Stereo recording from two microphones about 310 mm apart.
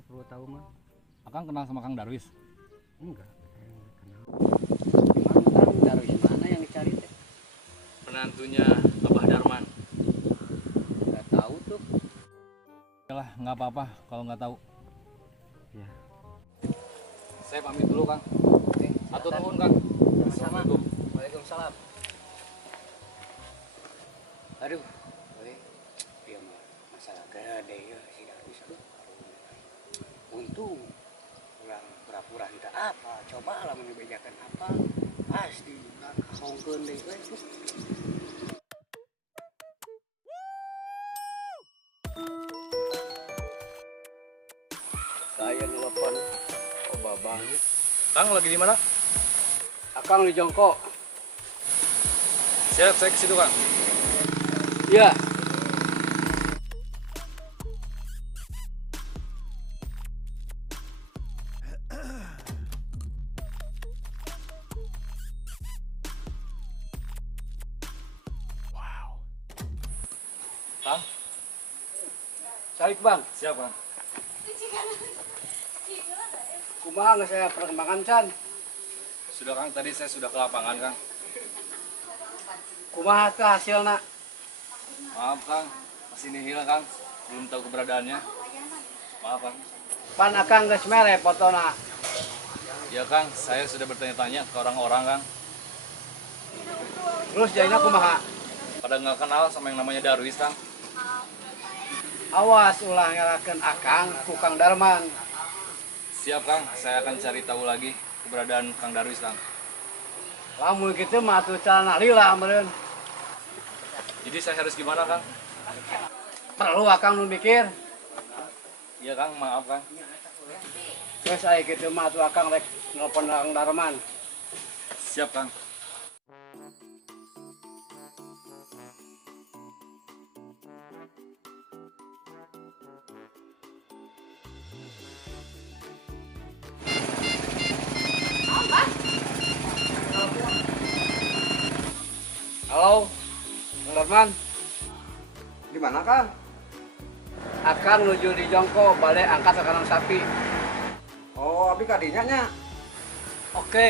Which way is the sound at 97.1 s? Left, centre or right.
Centre.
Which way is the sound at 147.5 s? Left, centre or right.
Centre.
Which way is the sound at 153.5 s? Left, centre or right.
Centre.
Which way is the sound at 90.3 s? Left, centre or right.
Centre.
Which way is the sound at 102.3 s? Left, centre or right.
Centre.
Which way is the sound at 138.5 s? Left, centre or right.
Centre.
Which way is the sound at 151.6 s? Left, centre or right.
Centre.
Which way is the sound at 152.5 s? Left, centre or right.
Centre.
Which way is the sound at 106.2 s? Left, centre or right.
Centre.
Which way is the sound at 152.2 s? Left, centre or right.
Centre.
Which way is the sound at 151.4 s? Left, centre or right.
Left.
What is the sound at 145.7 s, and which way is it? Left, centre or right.
Speech, centre.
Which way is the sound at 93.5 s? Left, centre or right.
Centre.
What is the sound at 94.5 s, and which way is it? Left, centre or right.
Speech, centre.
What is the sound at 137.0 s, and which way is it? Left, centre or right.
Music, centre.